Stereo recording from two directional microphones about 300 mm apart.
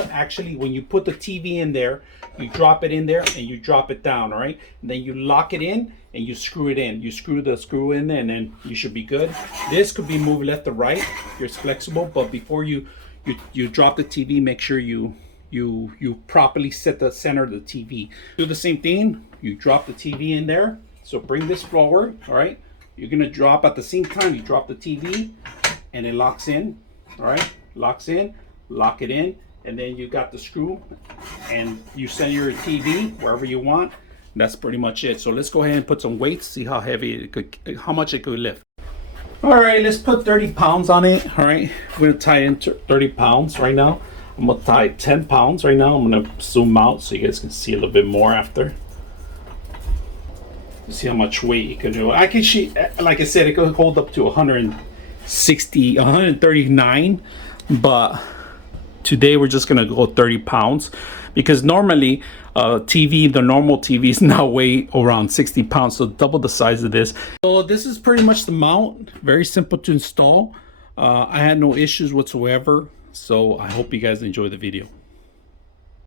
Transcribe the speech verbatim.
actually, when you put the T V in there, you drop it in there and you drop it down, all right? And then you lock it in and you screw it in. You screw the screw in and then you should be good. This could be moved left to right. It's flexible, but before you you, you drop the T V, make sure you you you properly set the center of the T V. Do the same thing. You drop the T V in there. So bring this forward, all right? You're gonna drop at the same time. You drop the T V and it locks in, all right? Locks in, lock it in. And then you got the screw and you send your T V wherever you want. That's pretty much it. So let's go ahead and put some weights, see how heavy it could, how much it could lift. All right, let's put thirty pounds on it. All right, we're gonna tie in thirty pounds right now. I'm gonna tie ten pounds right now. I'm gonna zoom out so you guys can see a little bit more after. See how much weight it could do. I can see, like I said, it could hold up to one hundred sixty, one hundred thirty-nine, but today we're just gonna go thirty pounds because normally uh, T V, the normal T Vs now weigh around sixty pounds, so double the size of this. So this is pretty much the mount. Very simple to install. Uh, I had no issues whatsoever, so I hope you guys enjoy the video.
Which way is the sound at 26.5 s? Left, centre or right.
Left.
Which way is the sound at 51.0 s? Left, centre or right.
Left.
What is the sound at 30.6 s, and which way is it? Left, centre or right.
Speech, left.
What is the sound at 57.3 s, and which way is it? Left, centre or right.
Speech, centre.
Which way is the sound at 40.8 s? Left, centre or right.
Centre.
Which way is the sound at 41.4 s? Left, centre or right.
Left.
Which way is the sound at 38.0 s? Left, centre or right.
Centre.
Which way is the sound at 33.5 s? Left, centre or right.
Left.